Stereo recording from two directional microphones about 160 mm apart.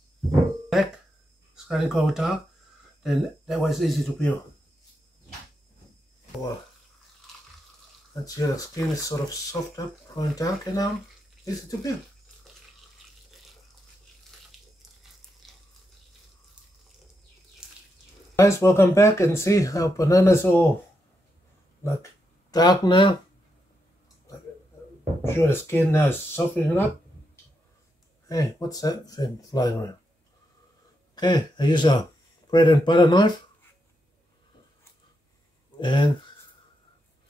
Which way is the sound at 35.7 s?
30° left (ahead or behind).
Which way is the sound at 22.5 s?
25° left (ahead or behind).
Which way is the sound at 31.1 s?
25° left (ahead or behind).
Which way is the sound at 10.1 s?
25° left (ahead or behind).